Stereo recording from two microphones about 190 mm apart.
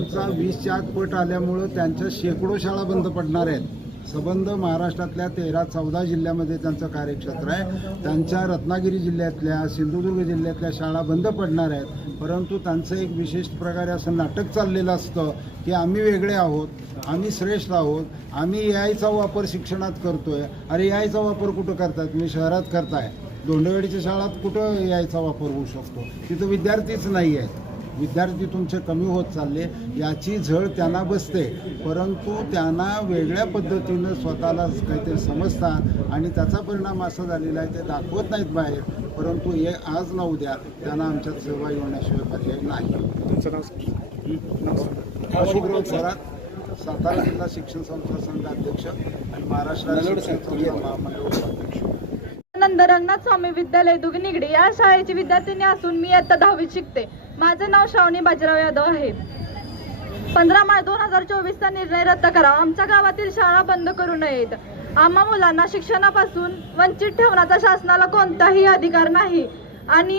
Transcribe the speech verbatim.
वीसच्या आत पट आल्यामुळं त्यांच्या शेकडो शाळा बंद पडणार आहेत। संबंध महाराष्ट्रातल्या तेरा चौदा जिल्ह्यामध्ये त्यांचं कार्यक्षेत्र आहे। त्यांच्या रत्नागिरी जिल्ह्यातल्या सिंधुदुर्ग जिल्ह्यातल्या शाळा बंद पडणार आहेत। परंतु त्यांचं एक विशेष प्रकारे असं नाटक चाललेलं असतं की आम्ही वेगळे आहोत, आम्ही श्रेष्ठ आहोत, आम्ही ए आयचा वापर शिक्षणात करतोय। अरे ए आयचा वापर कुठं करतात? तुम्ही शहरात करताय, दोंडेवाडीच्या शाळात कुठं ए आयचा वापर होऊ शकतो? तिथं विद्यार्थीच नाही आहेत, विद्यार्थी तुमचे कमी होत चालले, याची झळ त्यांना बसते। परंतु त्यांना वेगळ्या पद्धतीनं स्वतःला काहीतरी समजतात आणि त्याचा परिणाम असा झालेला आहे ते दाखवत नाहीत बाहेर। परंतु हे आज ना उद्या त्यांना आमच्यात सहभागी होण्याशिवाय पर्याय नाही। अशोकराव थोरात, सातारा जिल्हा शिक्षण संस्था संघ अध्यक्ष आणि महाराष्ट्र महामंडळ उपाध्यक्ष। नंद रंगनाथ स्वामी विद्यालय दुगनिगडी या शाळेची विद्यार्थिनी असून मी आता दहावीत शिकते। माझे नाव श्रावणी बाजीराव यादव आहे। पंधरा मार्च दोन हजार चोवीसचा निर्णय रद्द करा। आमच्या गावातील शाळा बंद करू नयेत। आम्हा मुलांना शिक्षणापासून वंचित ठेवण्याचा शासनाला कोणताही अधिकार नाही आणि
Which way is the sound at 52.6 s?
50° left (ahead or behind).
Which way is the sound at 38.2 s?
5° right (ahead or behind).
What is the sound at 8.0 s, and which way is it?
A man's voice, 5° right (ahead or behind).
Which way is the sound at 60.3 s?
50° left (ahead or behind).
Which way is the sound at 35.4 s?
5° right (ahead or behind).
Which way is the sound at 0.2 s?
5° right (ahead or behind).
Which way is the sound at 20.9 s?
5° right (ahead or behind).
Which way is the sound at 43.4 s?
60° right (ahead or behind).